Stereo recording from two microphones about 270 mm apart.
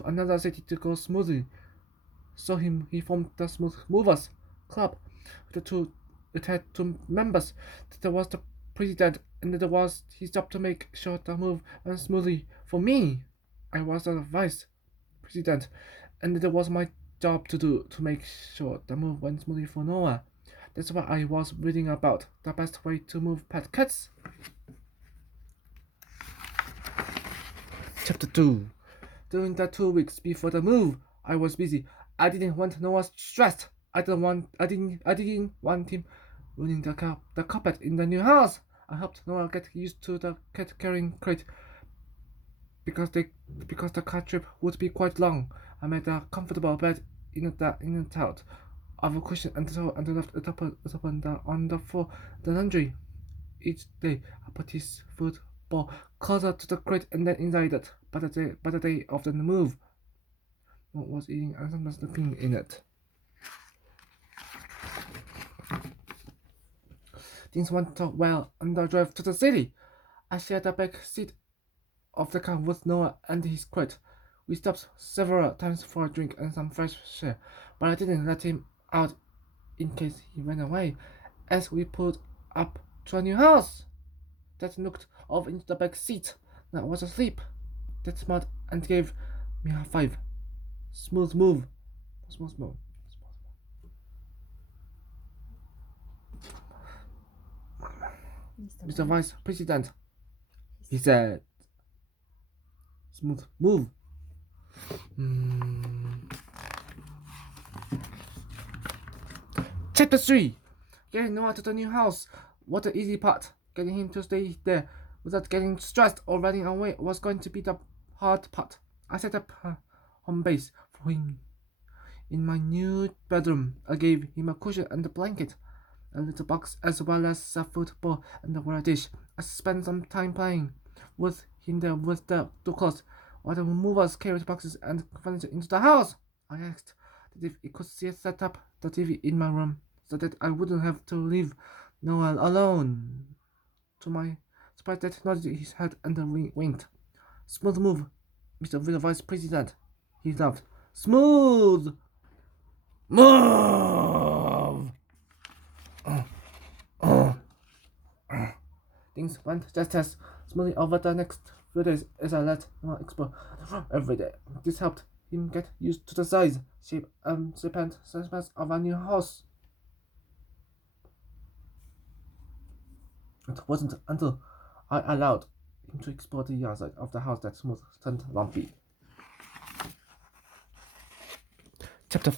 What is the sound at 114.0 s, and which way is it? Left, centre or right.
Speech, right.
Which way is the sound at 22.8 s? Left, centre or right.
Right.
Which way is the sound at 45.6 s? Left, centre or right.
Right.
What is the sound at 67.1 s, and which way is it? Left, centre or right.
Speech, right.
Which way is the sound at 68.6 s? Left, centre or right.
Right.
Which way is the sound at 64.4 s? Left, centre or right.
Centre.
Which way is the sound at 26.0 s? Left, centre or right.
Centre.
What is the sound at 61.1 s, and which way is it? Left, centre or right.
Speech, right.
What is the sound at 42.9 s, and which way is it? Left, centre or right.
Speech, right.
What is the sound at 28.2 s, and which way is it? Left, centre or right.
Speech, right.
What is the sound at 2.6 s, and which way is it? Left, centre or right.
A woman's voice, right.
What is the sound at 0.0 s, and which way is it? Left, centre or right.
Speech, right.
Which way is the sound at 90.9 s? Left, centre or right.
Right.